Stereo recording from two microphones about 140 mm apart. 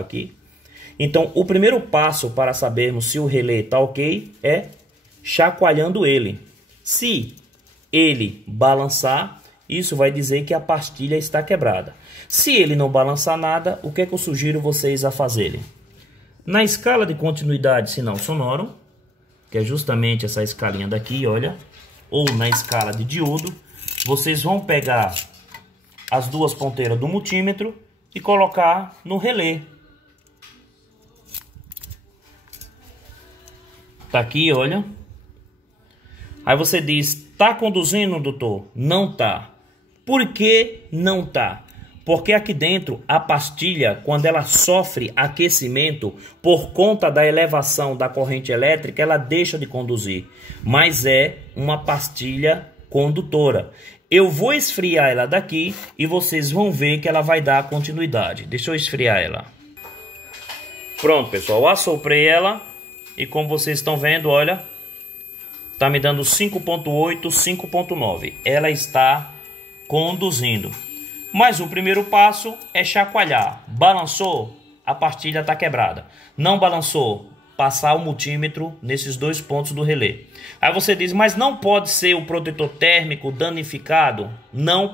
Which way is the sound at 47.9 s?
20° right (ahead or behind).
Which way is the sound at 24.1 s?
15° right (ahead or behind).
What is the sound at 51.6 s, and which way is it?
Speech, 15° right (ahead or behind).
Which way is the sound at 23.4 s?
50° right (ahead or behind).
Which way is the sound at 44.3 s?
20° right (ahead or behind).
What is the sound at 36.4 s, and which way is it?
Speech, 10° right (ahead or behind).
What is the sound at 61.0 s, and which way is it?
Speech, 15° right (ahead or behind).